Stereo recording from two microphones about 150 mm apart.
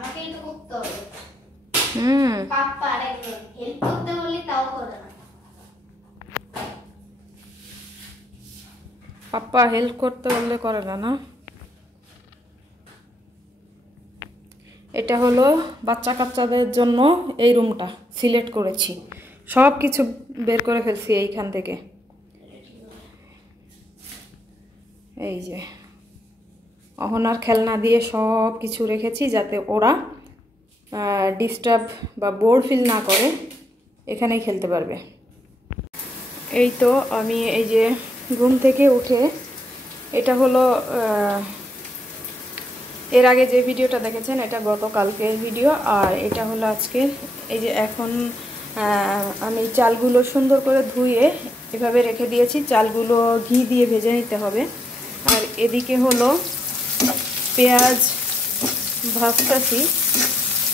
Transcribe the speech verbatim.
আমাকে তো করতে হবে হুম পাপা আরে হেল্প করতে বললি তাও করে না পাপা হেল্প করতে বললে করে না না এটা হলো বাচ্চা কাচ্চাদের জন্য এই রুমটা সিলেক্ট করেছি সব কিছু বের করে ফেলছি এইখান থেকে এই যে অহনার খেলনা দিয়ে সব কিছু রেখেছি যাতে ওরা ডিস্টার্ব বা বোর ফিল না করে এখানেই খেলতে পারবে এই তো আমি এই যে ঘুম থেকে উঠে এটা হলো এর আগে যে ভিডিওটা দেখেছেন এটা গতকালকের ভিডিও আর এটা হলো আজকের এই যে এখন আমি চালগুলো সুন্দর করে ধুয়ে এভাবে রেখে দিয়েছি চালগুলো ঘি দিয়ে ভেজে নিতে হবে আর এদিকে হলো পেঁয়াজ ভাজতেছি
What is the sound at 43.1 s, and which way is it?
A woman's voice, 5° right (ahead or behind).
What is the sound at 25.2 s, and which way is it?
Speech, 20° right (ahead or behind).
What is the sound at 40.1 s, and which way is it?
Speech, 10° right (ahead or behind).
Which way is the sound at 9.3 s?
25° right (ahead or behind).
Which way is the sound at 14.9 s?
20° right (ahead or behind).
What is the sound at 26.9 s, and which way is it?
Speech, 20° right (ahead or behind).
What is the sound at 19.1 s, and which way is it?
Speech, 15° right (ahead or behind).